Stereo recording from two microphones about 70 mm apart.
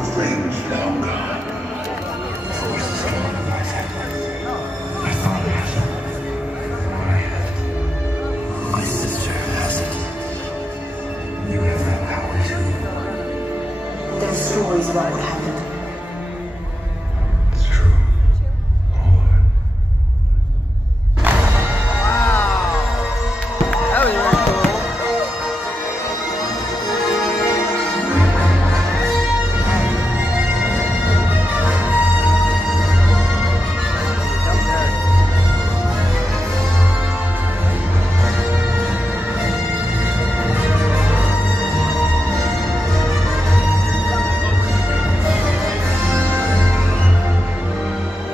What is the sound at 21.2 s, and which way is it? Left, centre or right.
Music, right.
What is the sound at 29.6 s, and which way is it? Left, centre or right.
Music, right.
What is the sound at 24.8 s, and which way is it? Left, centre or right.
Music, centre.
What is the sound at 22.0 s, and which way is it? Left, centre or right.
Music, left.